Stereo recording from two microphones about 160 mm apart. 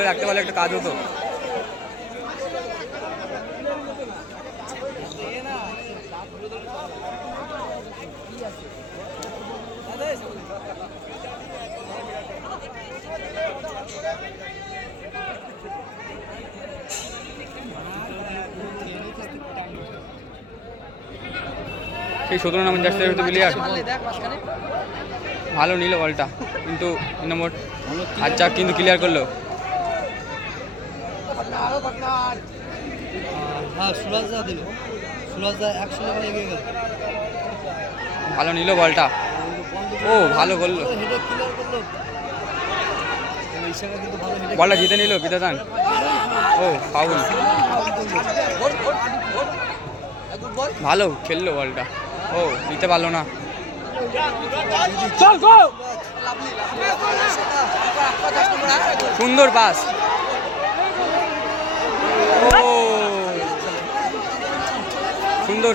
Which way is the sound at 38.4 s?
5° right (ahead or behind).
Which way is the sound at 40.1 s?
5° right (ahead or behind).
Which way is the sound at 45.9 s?
35° left (ahead or behind).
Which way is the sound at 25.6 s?
5° right (ahead or behind).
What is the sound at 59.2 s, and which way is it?
Speech, 15° right (ahead or behind).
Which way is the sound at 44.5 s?
15° right (ahead or behind).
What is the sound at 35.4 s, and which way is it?
A man's voice, 55° right (ahead or behind).